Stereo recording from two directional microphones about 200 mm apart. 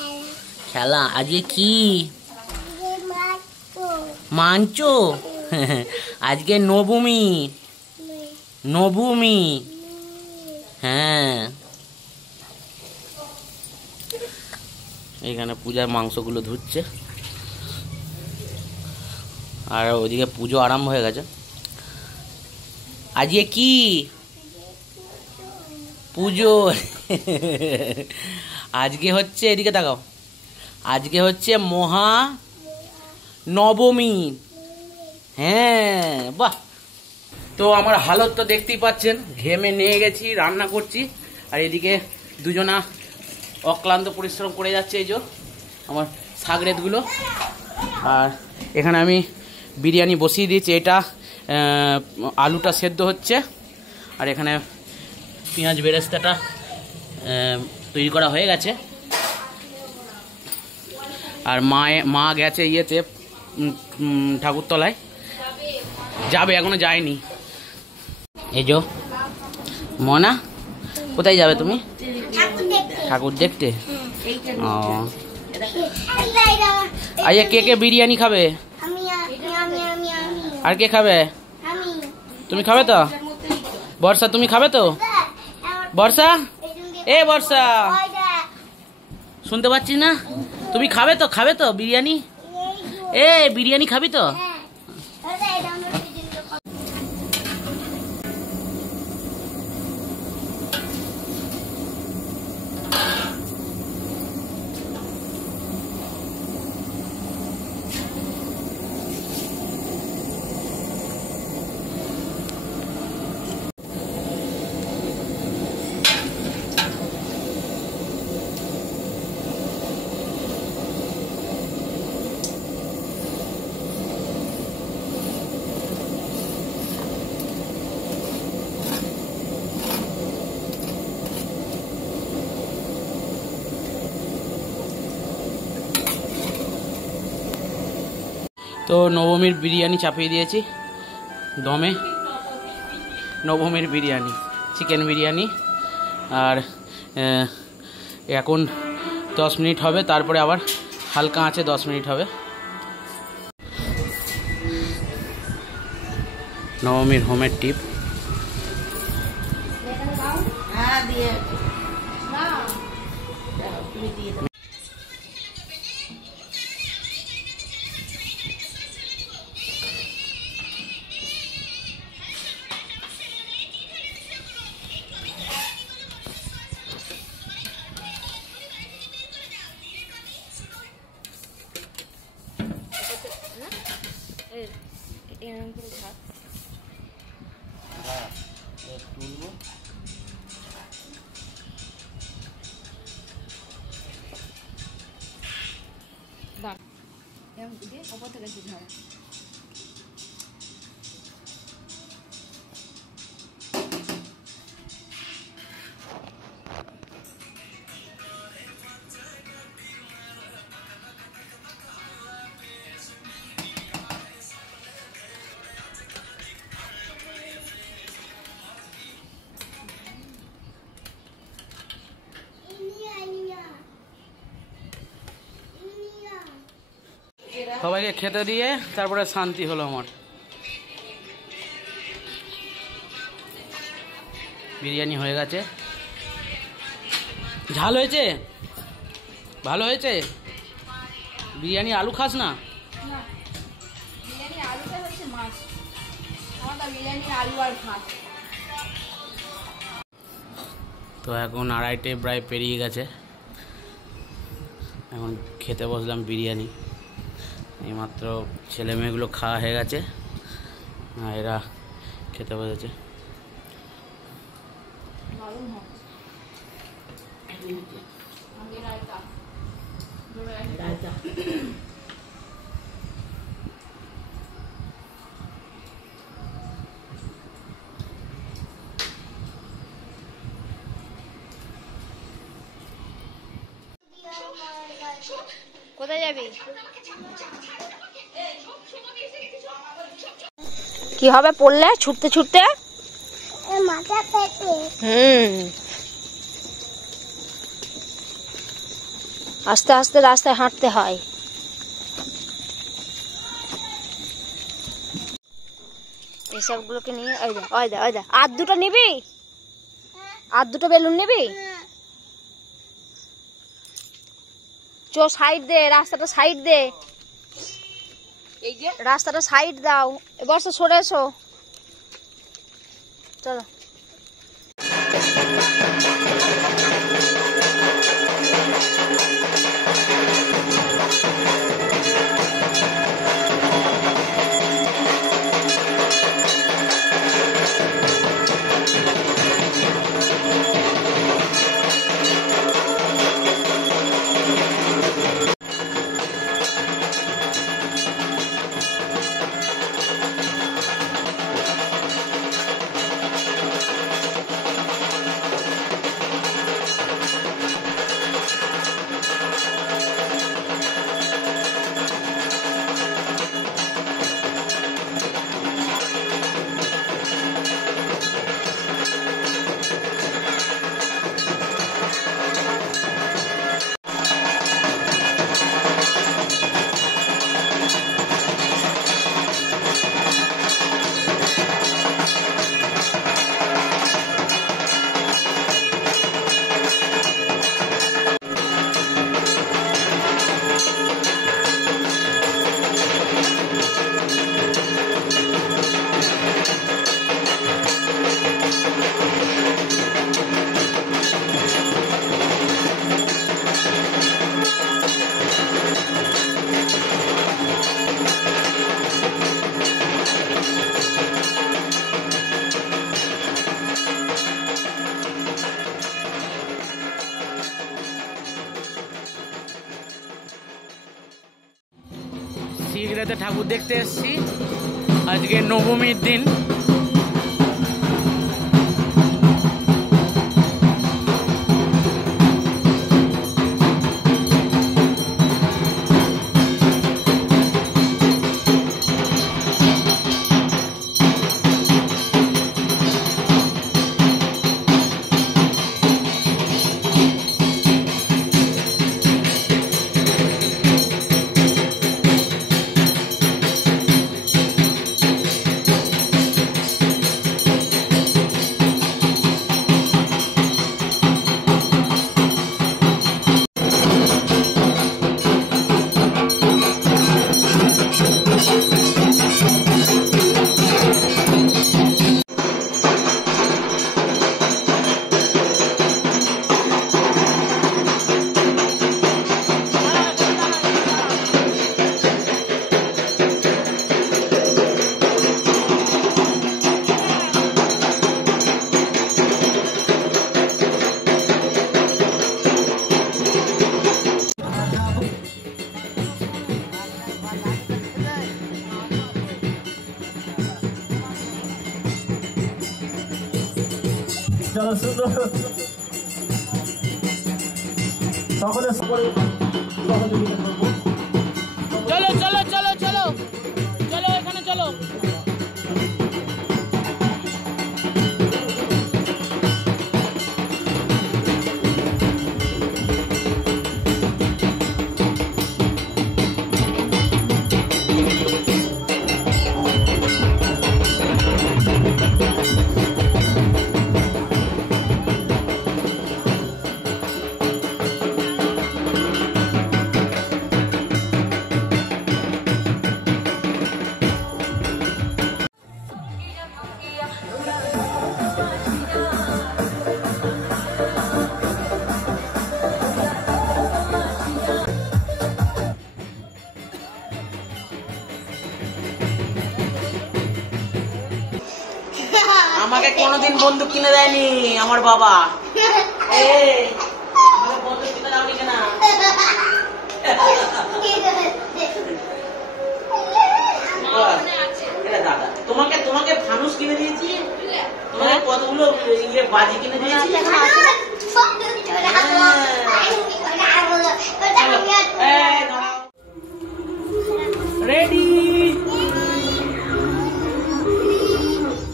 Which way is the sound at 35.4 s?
5° right (ahead or behind).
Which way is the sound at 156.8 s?
Centre (ahead or behind).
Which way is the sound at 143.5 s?
5° right (ahead or behind).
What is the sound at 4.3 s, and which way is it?
Speech, centre (ahead or behind).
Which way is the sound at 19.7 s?
Centre (ahead or behind).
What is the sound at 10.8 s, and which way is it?
Speech, centre (ahead or behind).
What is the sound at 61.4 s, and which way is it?
Speech, centre (ahead or behind).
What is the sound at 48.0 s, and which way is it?
Speech, 25° left (ahead or behind).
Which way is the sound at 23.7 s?
Centre (ahead or behind).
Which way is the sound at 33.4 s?
Centre (ahead or behind).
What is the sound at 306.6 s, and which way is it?
Speech, centre (ahead or behind).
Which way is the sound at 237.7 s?
5° right (ahead or behind).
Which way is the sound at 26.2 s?
5° right (ahead or behind).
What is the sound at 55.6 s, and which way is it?
Speech, centre (ahead or behind).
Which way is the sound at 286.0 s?
Centre (ahead or behind).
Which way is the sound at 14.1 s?
Centre (ahead or behind).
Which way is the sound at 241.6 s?
Centre (ahead or behind).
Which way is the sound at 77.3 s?
5° right (ahead or behind).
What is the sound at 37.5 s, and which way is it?
Speech, 10° right (ahead or behind).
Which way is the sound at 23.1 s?
5° right (ahead or behind).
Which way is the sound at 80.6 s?
5° right (ahead or behind).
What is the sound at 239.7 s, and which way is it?
Speech, centre (ahead or behind).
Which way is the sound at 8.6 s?
Centre (ahead or behind).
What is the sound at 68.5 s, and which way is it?
Speech, 5° left (ahead or behind).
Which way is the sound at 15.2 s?
Centre (ahead or behind).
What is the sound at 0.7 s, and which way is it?
Speech, centre (ahead or behind).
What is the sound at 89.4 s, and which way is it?
A woman's voice, centre (ahead or behind).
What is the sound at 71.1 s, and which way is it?
A woman's voice, centre (ahead or behind).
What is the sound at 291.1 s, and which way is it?
Speech, 10° left (ahead or behind).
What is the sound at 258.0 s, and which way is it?
Speech, 5° left (ahead or behind).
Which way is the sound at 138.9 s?
Centre (ahead or behind).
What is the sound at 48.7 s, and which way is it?
Speech, centre (ahead or behind).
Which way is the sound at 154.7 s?
Centre (ahead or behind).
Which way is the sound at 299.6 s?
10° left (ahead or behind).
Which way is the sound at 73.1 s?
5° left (ahead or behind).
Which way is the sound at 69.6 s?
Centre (ahead or behind).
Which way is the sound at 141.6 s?
Centre (ahead or behind).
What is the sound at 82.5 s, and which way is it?
A woman's voice, 5° right (ahead or behind).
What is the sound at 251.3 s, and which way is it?
Speech, centre (ahead or behind).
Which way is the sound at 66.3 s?
Centre (ahead or behind).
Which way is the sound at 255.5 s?
Centre (ahead or behind).